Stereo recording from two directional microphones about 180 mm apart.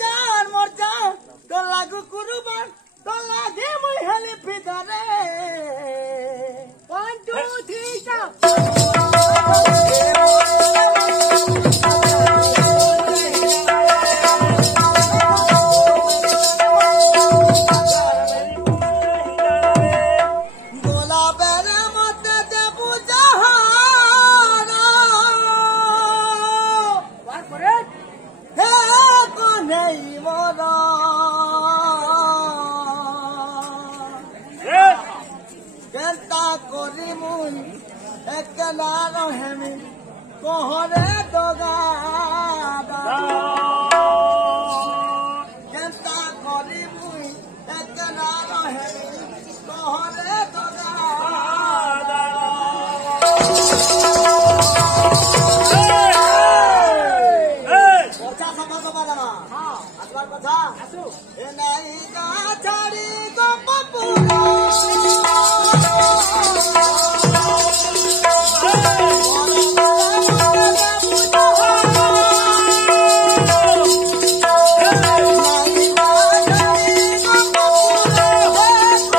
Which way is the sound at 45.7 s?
15° left (ahead or behind).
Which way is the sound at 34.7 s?
10° right (ahead or behind).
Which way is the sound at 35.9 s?
15° left (ahead or behind).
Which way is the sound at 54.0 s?
Centre (ahead or behind).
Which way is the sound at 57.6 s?
15° right (ahead or behind).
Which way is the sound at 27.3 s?
5° left (ahead or behind).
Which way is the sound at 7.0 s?
Centre (ahead or behind).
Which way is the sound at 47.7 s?
15° left (ahead or behind).